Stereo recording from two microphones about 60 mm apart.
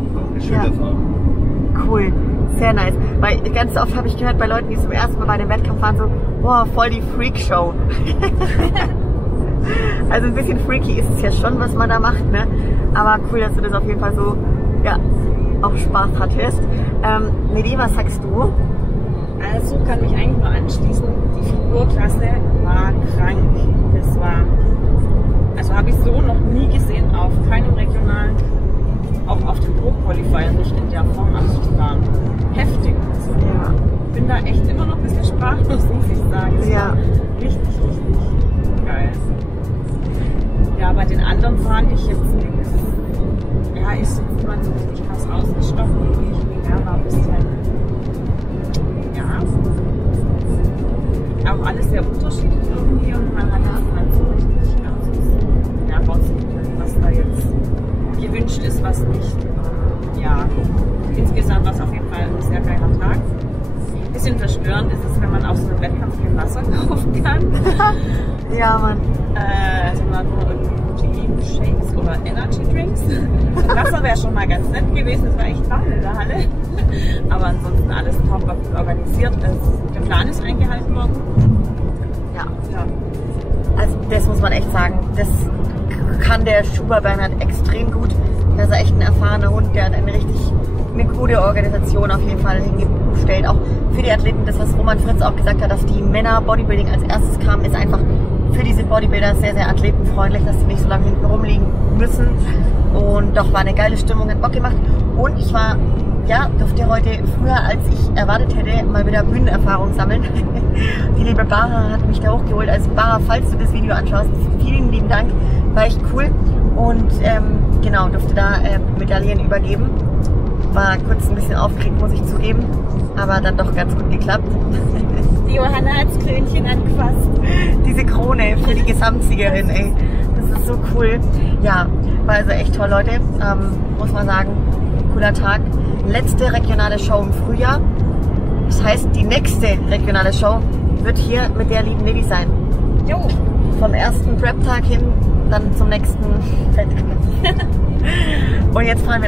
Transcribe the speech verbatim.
Schöne ja. Farbe. Cool. Sehr nice. Weil ganz oft habe ich gehört bei Leuten, die zum ersten Mal bei dem Wettkampf waren, so, boah, voll die Freakshow. Also ein bisschen freaky ist es ja schon, was man da macht, ne? Aber cool, dass du das auf jeden Fall so, ja, auch Spaß hattest. Ähm, Nedi, was sagst du? Also kann mich eigentlich nur anschließen, die Figurklasse war krank. Das war, also habe ich so noch nie gesehen, auf keinem regionalen, auch auf dem Pro-Qualifier nicht in der Form. Also die waren heftig. Also, ja. Ich bin da echt immer noch ein bisschen sprachlos, muss ich sagen. Das ja. war richtig, richtig geil. Ja, bei den anderen fand ich jetzt nichts. Ja, ist jetzt niemand so richtig krass ausgestochen. Ja, war ein bisschen. Ja. Auch alles sehr unterschiedlich irgendwie und man hat halt so richtig. Ja, rausfinden, was da jetzt gewünscht ist, was nicht. Ja, insgesamt war es auf jeden Fall ein sehr geiler Tag. Ein bisschen verstörend ist es, wenn man auf so einem Wettkampf kein Wasser kaufen kann. Ja, Mann. Äh, also man nur irgendwie Protein-Shakes oder Energy-Drinks. Wasser wäre schon mal ganz nett gewesen, das war echt warm in der Halle. Aber ansonsten alles top organisiert. Der Plan ist eingehalten worden. Ja. ja. Also das muss man echt sagen. Das kann der Schuber Bernhard extrem gut. Das ist echt ein erfahrener Hund, der hat eine richtig eine gute Organisation auf jeden Fall hingestellt. Auch für die Athleten, das was Roman Fritz auch gesagt hat, dass die Männer Bodybuilding als erstes kamen, ist einfach für diese Bodybuilder sehr, sehr athletenfreundlich, dass sie nicht so lange hinten rumliegen müssen. Und doch war eine geile Stimmung, hat Bock gemacht. Und ich war, ja, durfte heute früher, als ich erwartet hätte, mal wieder Bühnenerfahrung sammeln. Die liebe Bara hat mich da hochgeholt. Also Bara, falls du das Video anschaust, vielen lieben Dank, war echt cool. Und ähm, genau, durfte da äh, Medaillen übergeben. War kurz ein bisschen aufgeregt, muss ich zugeben, aber dann doch ganz gut geklappt. Die Johanna hat das Krönchen angefasst. Diese Krone für die Gesamtsiegerin, ey. Das ist so cool. Ja, war also echt toll, Leute. Ähm, muss man sagen, cooler Tag. Letzte regionale Show im Frühjahr. Das heißt, die nächste regionale Show wird hier mit der lieben Nedi sein. Jo. Vom ersten Prep-Tag hin, dann zum nächsten Wettkampf. Und jetzt fahren wir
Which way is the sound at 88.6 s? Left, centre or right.
Centre.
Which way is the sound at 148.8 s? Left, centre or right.
Centre.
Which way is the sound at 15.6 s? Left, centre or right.
Left.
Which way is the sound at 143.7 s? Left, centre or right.
Left.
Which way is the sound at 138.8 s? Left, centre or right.
Centre.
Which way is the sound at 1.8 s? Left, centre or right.
Left.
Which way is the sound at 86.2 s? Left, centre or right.
Centre.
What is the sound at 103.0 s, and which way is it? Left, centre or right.
Speech, centre.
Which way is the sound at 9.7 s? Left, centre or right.
Left.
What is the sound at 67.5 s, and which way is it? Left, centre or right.
Speech, left.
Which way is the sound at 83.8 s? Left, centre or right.
Left.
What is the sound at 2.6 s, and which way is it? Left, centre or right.
Speech, left.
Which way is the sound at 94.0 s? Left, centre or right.
Centre.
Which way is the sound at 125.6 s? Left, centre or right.
Right.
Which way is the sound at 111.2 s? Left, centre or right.
Centre.